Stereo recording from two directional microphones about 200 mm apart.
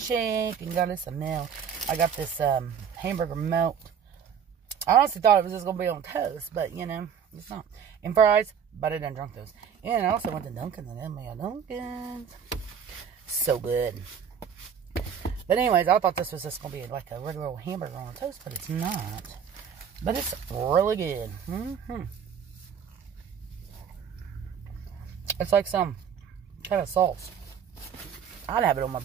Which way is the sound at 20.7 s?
10° right (ahead or behind).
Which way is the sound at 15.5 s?
10° right (ahead or behind).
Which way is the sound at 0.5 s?
45° right (ahead or behind).